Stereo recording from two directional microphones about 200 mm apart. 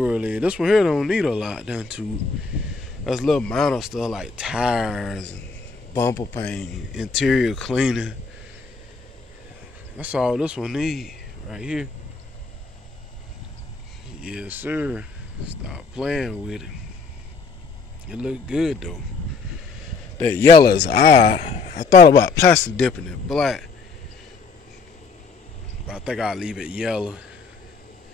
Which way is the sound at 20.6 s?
50° left (ahead or behind).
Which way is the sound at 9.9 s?
5° right (ahead or behind).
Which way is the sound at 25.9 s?
5° right (ahead or behind).